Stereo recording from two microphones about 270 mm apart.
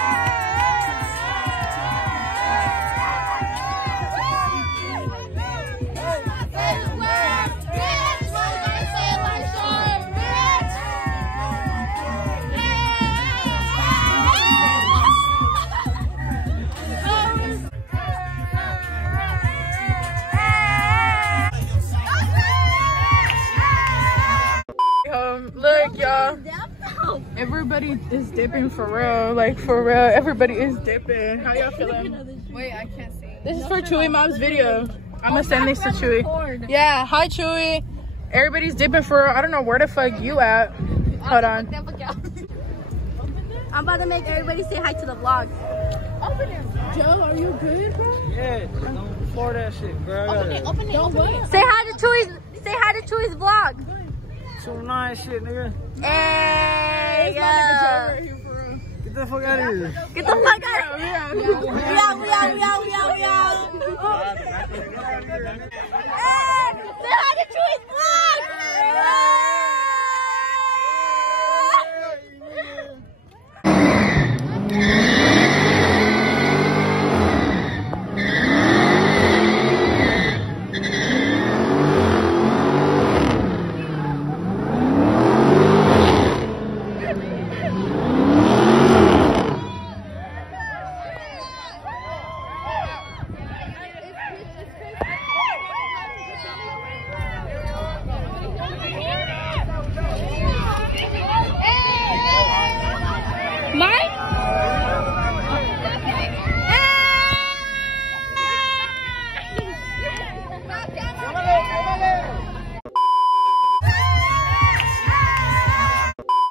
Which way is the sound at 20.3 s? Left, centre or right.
Centre.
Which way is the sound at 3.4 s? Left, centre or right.
Centre.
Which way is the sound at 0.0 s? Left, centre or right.
Centre.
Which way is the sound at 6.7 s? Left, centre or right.
Centre.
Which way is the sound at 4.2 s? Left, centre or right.
Centre.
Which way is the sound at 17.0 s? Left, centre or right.
Centre.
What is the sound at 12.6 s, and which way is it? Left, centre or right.
Music, centre.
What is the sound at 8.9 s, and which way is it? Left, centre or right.
Crowd, centre.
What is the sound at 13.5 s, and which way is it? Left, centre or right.
Music, centre.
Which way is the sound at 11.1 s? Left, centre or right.
Centre.